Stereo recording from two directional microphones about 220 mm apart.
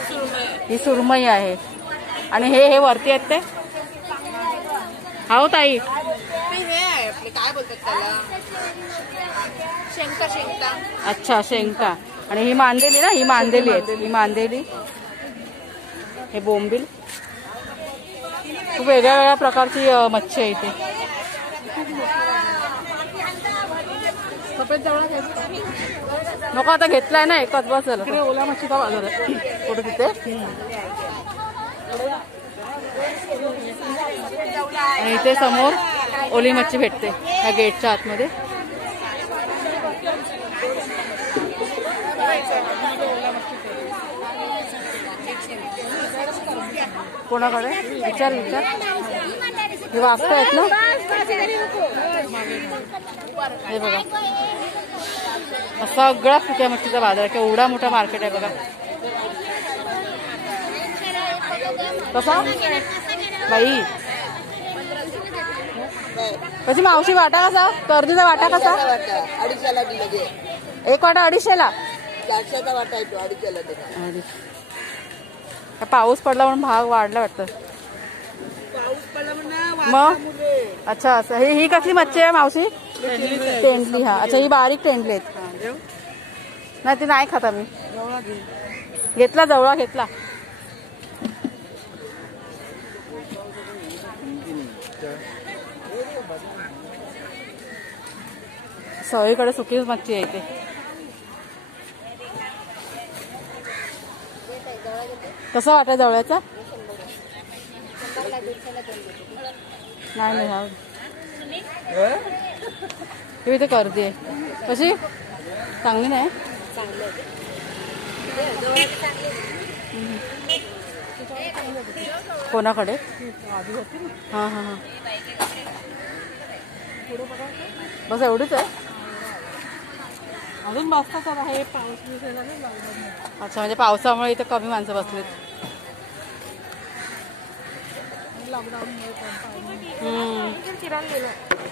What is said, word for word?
ही सुरमई आहे आणि हे हे वरती आहेत ते हो ताई हे आहे आपले काय बोलतात त्याला शेंका शेंका अच्छा शेंका आणि ही मांदेली ना ही मांदेली आहे ही मांदेली हे बोंबील खूप वेगळ्या वेगळ्या प्रकारची मच्छी आहे इथे नको आता घेतलाय ना एकच बसल ओला मच्छीचा बाजार आहे कुठे तिथे आणि इथे समोर ओली मच्छी भेटते ह्या गेटच्या आतमध्ये कोणाकडे विचार विचार हे वाचता आहेत ना हे बघा सगळा सुक्या मच्छीचा बाजार आहे एवढा मोठा मार्केट आहे बघा कसा बाई कशी मावशी वाटा कसा कर्दीचा वाटा कसा अडीचशेला एक वाटा अडीचशेला चारशेचा वाटा येतो अडीचशेला पाऊस पडला म्हणून भाव वाढला वाटतं मग अच्छा असं ही ही कसली मच्छी आहे मावशी टेंडली हा अच्छा ही बारीक टेंडली आहेत नाही ती नाही खाता मी घेतला जवळा घेतला सगळीकडे सुकीच मच्छी आहे इथे कसं वाटत जवळचा नाही नाही हा इथे कर्दी आहे कशी चांगली नाही कोणाकडे हा हा हा बस एवढीच आहे अजून बसतात आहे पाऊस अच्छा म्हणजे पावसामुळे इथे कमी माणसं बसलेत लॉकडाऊन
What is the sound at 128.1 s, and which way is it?
Speech, 15° left (ahead or behind).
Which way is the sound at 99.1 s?
10° left (ahead or behind).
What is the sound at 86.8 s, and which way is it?
A woman's voice, 10° right (ahead or behind).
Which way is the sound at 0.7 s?
5° left (ahead or behind).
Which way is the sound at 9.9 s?
20° left (ahead or behind).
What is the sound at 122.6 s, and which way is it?
Speech, 10° left (ahead or behind).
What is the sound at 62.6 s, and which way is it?
A woman's voice, 50° left (ahead or behind).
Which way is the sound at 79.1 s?
45° right (ahead or behind).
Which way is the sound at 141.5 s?
35° right (ahead or behind).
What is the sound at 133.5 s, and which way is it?
Speech, centre (ahead or behind).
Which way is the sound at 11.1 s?
Centre (ahead or behind).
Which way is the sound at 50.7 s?
45° left (ahead or behind).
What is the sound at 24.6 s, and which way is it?
Speech, 40° right (ahead or behind).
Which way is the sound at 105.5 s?
25° left (ahead or behind).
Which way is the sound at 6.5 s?
20° left (ahead or behind).